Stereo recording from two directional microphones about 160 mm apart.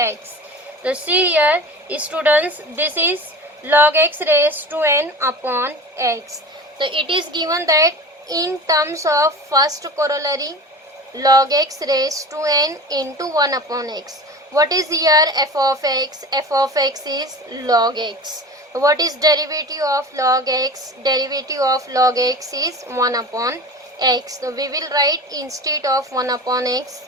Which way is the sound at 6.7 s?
30° right (ahead or behind).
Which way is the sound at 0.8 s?
10° right (ahead or behind).